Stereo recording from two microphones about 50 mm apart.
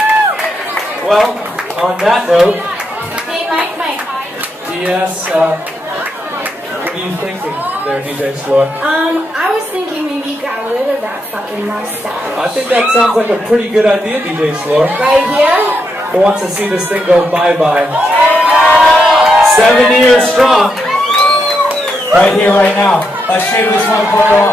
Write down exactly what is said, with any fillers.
Well, on that note, hey, Mike, Mike. Yes, uh, what are you thinking there, D J Slor? Um, I was thinking maybe you got rid of that fucking mustache. I think that sounds like a pretty good idea, D J Slor. Right here? Who wants to see this thing go bye-bye? Seven years strong. Right here, right now. Let's shave this one for all.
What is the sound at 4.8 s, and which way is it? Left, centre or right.
Speech, right.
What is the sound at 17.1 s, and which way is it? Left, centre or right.
Speech, centre.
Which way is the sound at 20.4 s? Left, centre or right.
Centre.